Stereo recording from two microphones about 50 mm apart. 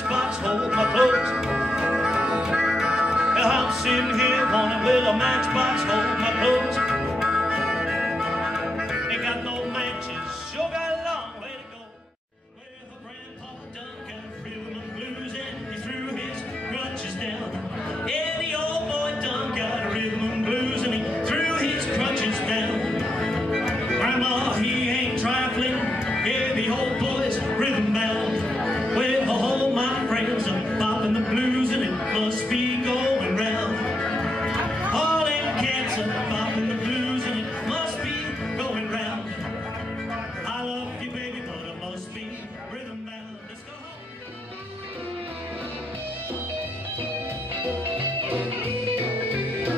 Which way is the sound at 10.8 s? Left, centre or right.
Centre.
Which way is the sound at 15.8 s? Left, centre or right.
Centre.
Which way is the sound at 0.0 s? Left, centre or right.
Centre.